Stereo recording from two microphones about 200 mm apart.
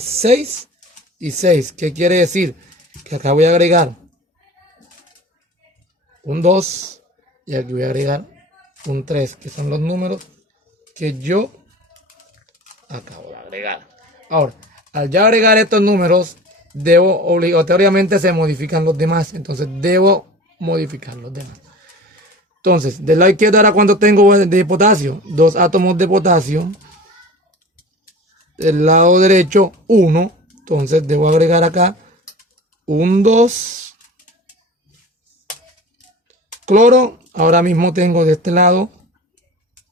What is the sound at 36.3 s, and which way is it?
Speech, 40° right (ahead or behind).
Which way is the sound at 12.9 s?
40° right (ahead or behind).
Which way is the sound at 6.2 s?
35° right (ahead or behind).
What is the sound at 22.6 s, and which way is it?
Speech, 45° right (ahead or behind).